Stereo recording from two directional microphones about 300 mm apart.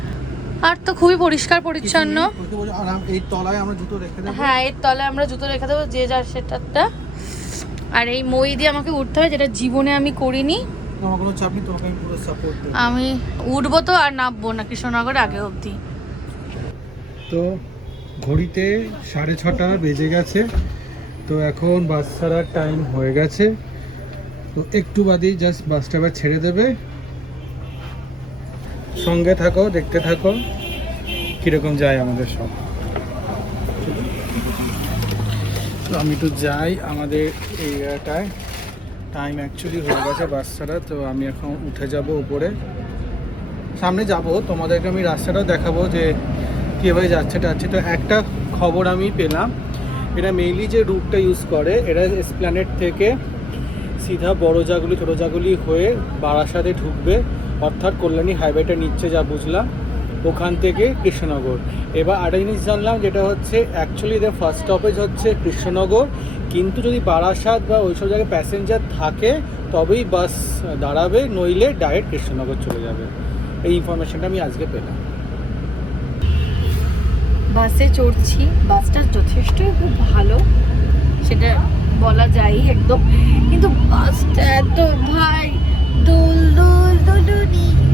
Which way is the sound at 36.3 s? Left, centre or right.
Centre.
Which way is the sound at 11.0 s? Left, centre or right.
Centre.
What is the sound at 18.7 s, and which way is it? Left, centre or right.
Speech, left.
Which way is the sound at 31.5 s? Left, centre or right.
Centre.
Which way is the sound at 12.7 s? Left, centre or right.
Centre.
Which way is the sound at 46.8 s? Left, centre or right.
Centre.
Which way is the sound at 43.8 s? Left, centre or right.
Centre.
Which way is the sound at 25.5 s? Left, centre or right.
Centre.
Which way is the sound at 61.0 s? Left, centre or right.
Centre.